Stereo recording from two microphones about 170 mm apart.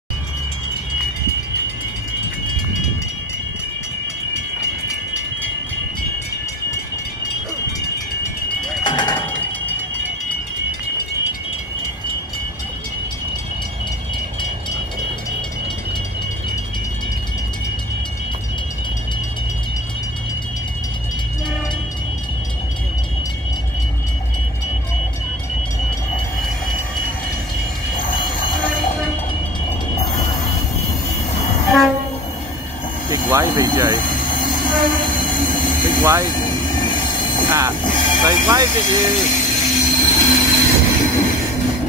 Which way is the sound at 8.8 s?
25° left (ahead or behind).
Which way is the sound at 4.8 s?
15° left (ahead or behind).